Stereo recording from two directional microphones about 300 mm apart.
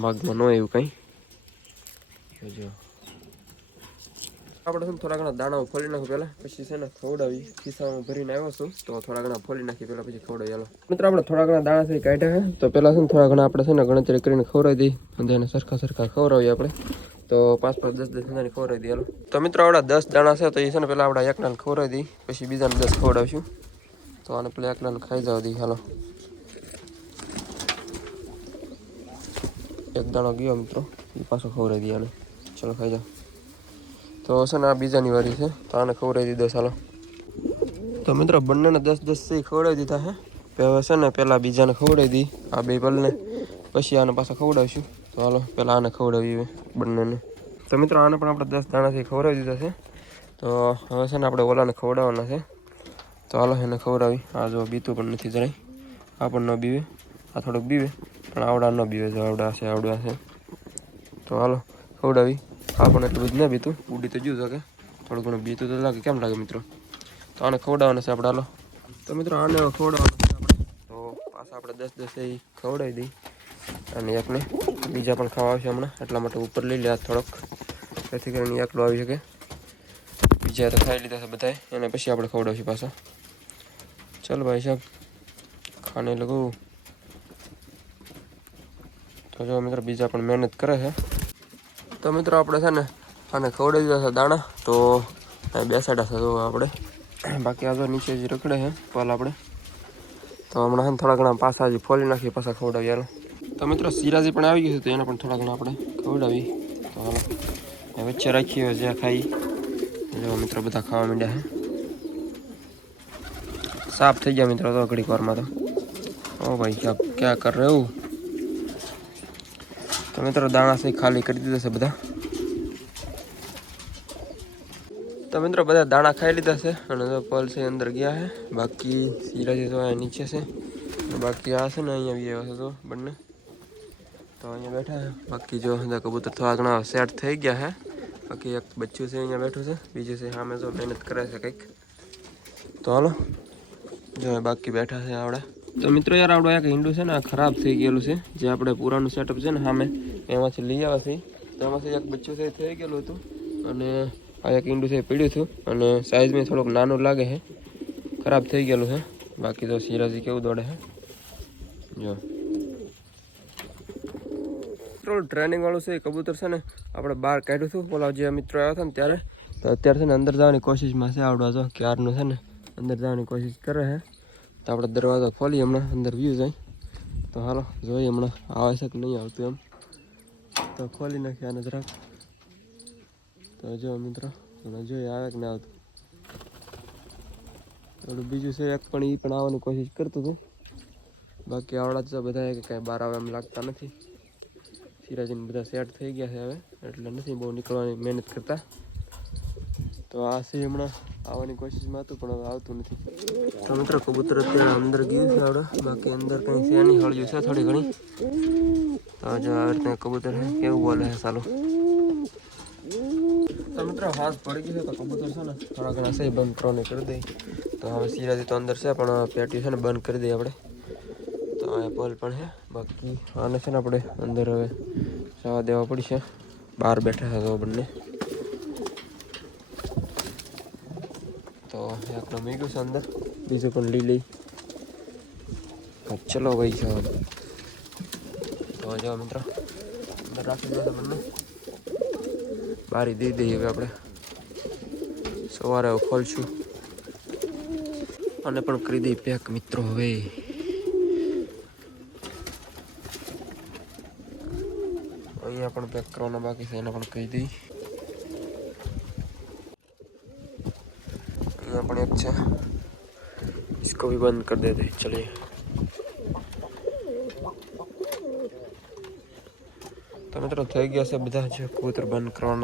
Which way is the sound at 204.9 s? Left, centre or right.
Centre.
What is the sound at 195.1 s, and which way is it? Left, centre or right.
Speech, centre.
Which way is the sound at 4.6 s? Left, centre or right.
Centre.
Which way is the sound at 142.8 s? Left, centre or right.
Centre.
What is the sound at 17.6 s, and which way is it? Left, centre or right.
Speech, centre.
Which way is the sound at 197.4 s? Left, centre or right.
Centre.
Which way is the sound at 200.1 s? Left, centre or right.
Centre.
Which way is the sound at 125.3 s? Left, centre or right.
Centre.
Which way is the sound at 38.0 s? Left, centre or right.
Right.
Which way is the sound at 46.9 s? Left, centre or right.
Centre.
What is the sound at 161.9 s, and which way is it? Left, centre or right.
Bird, centre.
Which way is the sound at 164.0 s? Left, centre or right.
Centre.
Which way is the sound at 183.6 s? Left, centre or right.
Centre.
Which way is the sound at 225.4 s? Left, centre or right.
Centre.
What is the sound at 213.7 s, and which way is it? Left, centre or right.
Speech, centre.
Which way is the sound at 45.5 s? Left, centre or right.
Centre.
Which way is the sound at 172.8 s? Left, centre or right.
Centre.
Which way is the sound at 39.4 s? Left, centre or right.
Centre.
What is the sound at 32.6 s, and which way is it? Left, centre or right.
Speech, right.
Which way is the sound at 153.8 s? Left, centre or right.
Centre.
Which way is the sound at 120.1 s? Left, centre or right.
Centre.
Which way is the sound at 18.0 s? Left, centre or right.
Centre.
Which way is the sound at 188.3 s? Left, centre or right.
Centre.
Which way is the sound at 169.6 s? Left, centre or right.
Left.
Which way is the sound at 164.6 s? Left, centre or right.
Centre.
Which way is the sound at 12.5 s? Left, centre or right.
Centre.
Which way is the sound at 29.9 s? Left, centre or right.
Right.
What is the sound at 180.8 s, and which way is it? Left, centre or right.
Speech, centre.